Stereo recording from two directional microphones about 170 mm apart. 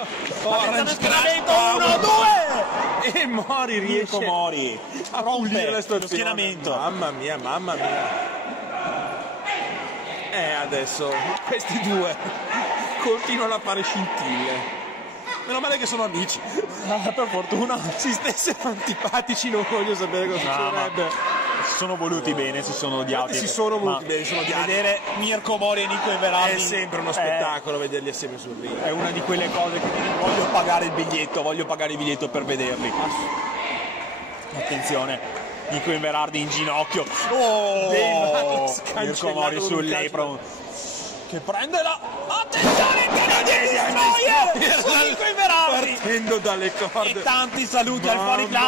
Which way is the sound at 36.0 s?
10° left (ahead or behind).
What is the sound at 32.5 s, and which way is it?
A man's voice, 10° left (ahead or behind).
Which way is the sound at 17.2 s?
5° left (ahead or behind).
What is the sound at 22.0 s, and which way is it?
Speech, 10° left (ahead or behind).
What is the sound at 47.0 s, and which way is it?
A man's voice, 25° left (ahead or behind).